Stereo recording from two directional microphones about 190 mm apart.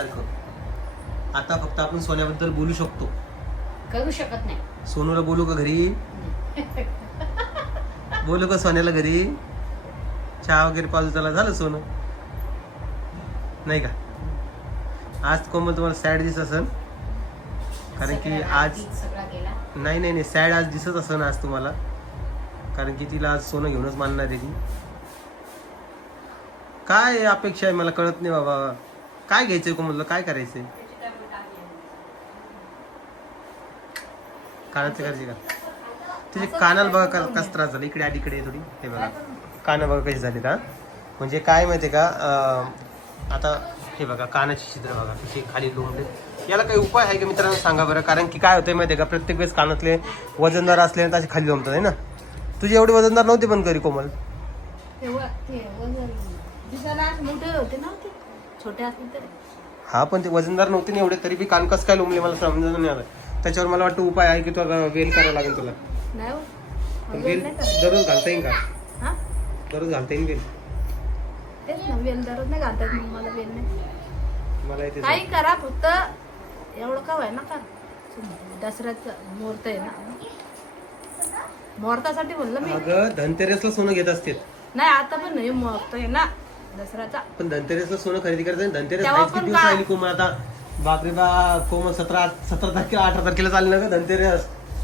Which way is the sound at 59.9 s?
15° right (ahead or behind).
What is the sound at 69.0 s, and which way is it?
Speech, centre (ahead or behind).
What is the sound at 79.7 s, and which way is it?
Speech, centre (ahead or behind).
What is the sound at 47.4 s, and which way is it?
Speech, 5° left (ahead or behind).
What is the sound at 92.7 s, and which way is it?
Speech, 10° left (ahead or behind).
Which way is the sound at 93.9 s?
15° left (ahead or behind).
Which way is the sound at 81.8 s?
Centre (ahead or behind).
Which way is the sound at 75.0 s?
Centre (ahead or behind).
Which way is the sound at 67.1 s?
5° right (ahead or behind).